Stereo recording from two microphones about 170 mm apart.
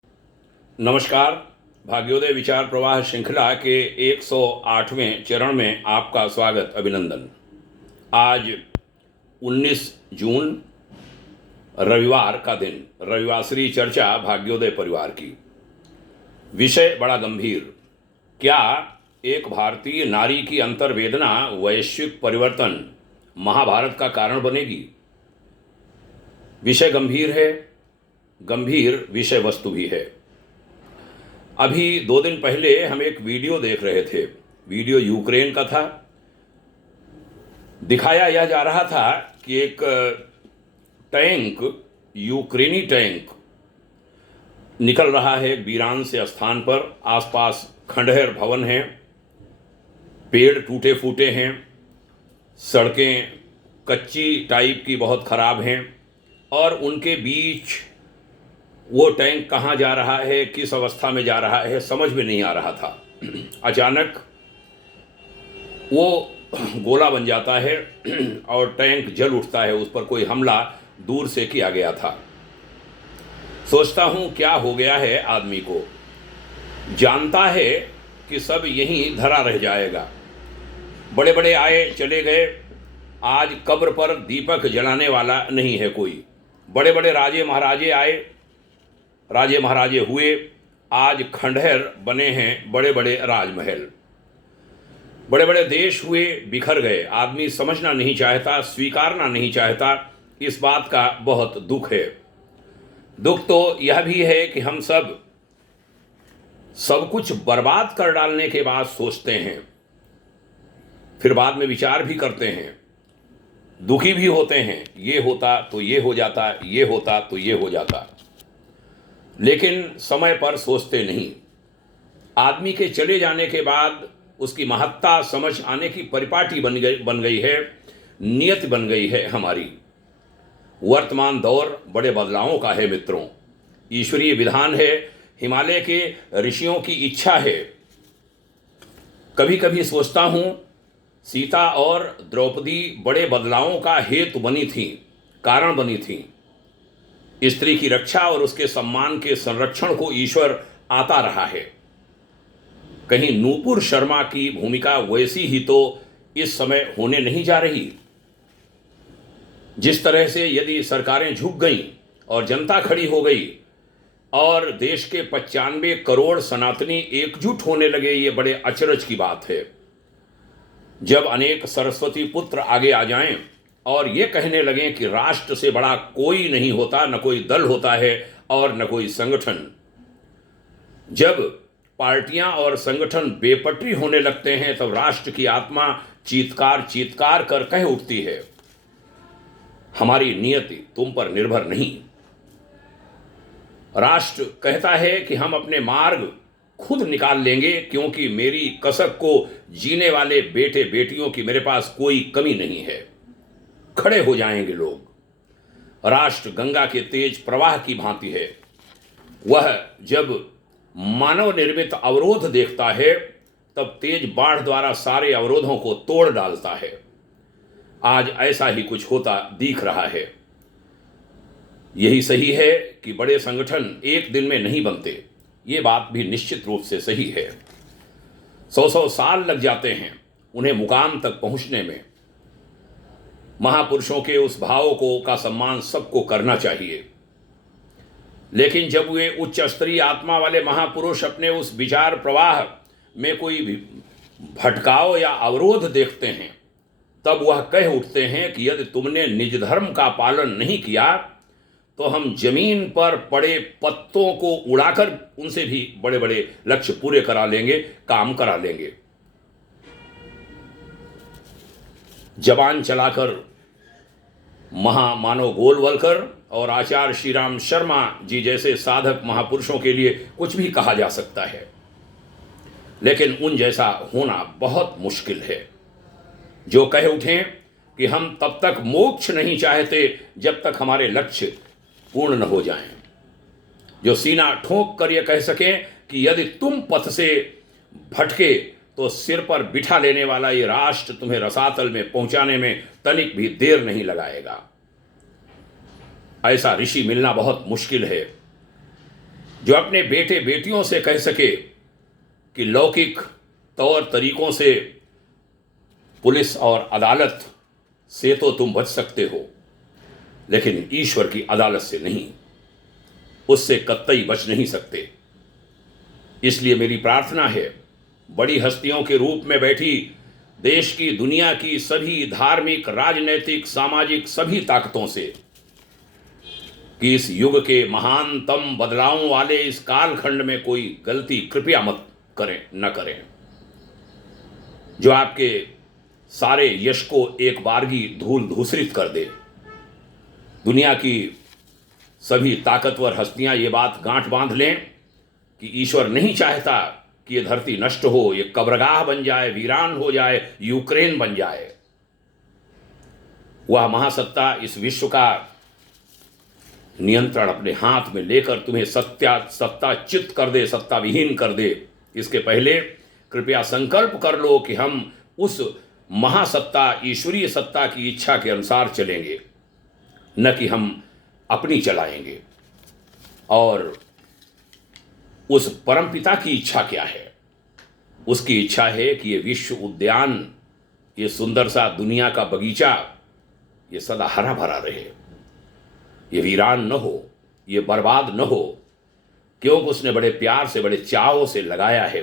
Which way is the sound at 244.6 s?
20° right (ahead or behind).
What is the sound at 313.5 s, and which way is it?
A man's voice, 20° right (ahead or behind).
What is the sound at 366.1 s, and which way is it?
Speech, 20° right (ahead or behind).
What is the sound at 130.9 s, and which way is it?
Speech, 20° right (ahead or behind).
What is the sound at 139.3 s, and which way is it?
A man's voice, 20° right (ahead or behind).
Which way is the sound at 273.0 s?
25° right (ahead or behind).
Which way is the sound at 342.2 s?
20° right (ahead or behind).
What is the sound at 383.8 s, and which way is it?
Speech, 20° right (ahead or behind).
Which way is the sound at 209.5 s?
25° right (ahead or behind).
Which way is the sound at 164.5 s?
25° right (ahead or behind).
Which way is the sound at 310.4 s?
20° right (ahead or behind).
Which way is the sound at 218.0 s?
20° right (ahead or behind).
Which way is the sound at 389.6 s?
25° right (ahead or behind).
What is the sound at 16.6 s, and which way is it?
Speech, 25° right (ahead or behind).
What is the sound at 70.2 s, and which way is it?
Speech, 20° right (ahead or behind).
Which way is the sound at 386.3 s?
20° right (ahead or behind).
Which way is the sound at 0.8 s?
20° right (ahead or behind).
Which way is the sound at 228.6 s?
25° right (ahead or behind).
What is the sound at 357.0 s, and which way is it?
Speech, 20° right (ahead or behind).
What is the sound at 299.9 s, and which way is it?
A man's voice, 20° right (ahead or behind).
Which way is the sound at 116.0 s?
20° right (ahead or behind).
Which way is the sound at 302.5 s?
20° right (ahead or behind).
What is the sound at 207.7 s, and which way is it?
Speech, 20° right (ahead or behind).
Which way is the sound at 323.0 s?
20° right (ahead or behind).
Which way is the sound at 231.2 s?
25° right (ahead or behind).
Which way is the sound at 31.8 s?
20° right (ahead or behind).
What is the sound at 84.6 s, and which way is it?
Speech, 25° right (ahead or behind).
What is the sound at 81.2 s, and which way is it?
Speech, 20° right (ahead or behind).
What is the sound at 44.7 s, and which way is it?
Speech, 20° right (ahead or behind).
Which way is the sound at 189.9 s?
20° right (ahead or behind).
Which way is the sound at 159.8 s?
25° right (ahead or behind).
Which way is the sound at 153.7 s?
25° right (ahead or behind).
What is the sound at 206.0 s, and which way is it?
Speech, 20° right (ahead or behind).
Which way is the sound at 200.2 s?
20° right (ahead or behind).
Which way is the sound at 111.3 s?
20° right (ahead or behind).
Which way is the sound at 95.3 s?
25° right (ahead or behind).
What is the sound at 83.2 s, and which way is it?
Speech, 20° right (ahead or behind).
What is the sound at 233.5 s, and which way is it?
Speech, 25° right (ahead or behind).